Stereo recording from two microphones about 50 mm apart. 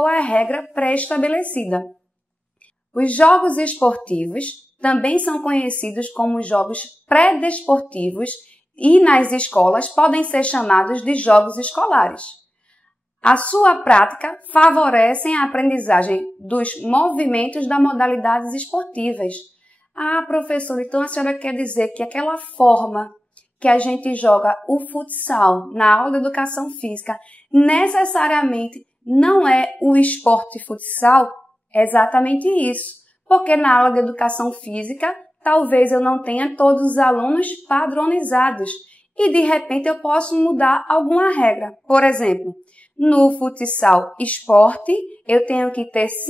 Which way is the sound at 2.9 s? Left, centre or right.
Left.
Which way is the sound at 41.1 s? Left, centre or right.
Left.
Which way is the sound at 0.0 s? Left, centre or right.
Left.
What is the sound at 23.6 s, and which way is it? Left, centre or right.
A woman's voice, left.